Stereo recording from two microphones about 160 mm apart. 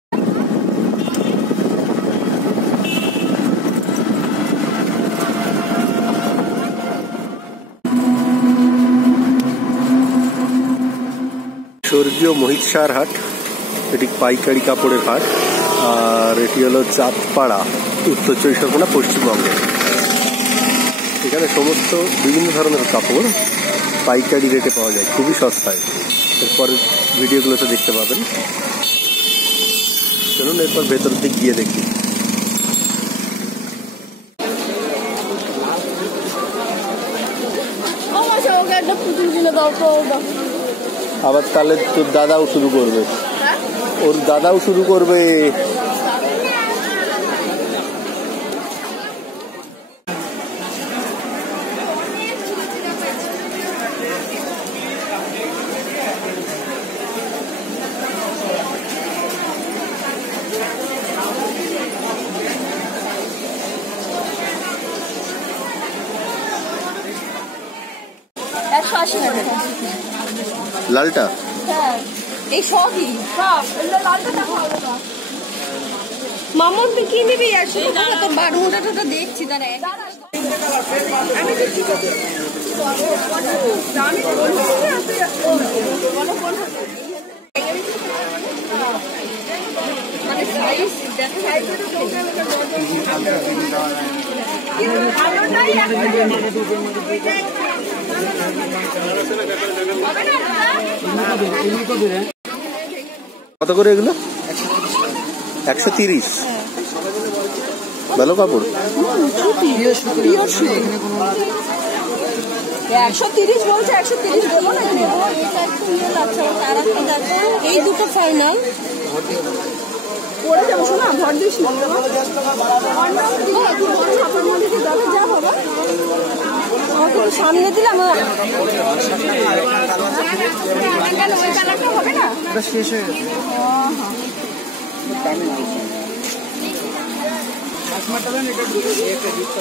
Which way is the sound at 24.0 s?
20° left (ahead or behind).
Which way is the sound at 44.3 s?
25° left (ahead or behind).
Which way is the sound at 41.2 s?
35° left (ahead or behind).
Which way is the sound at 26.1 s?
90° left.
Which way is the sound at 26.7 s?
80° left.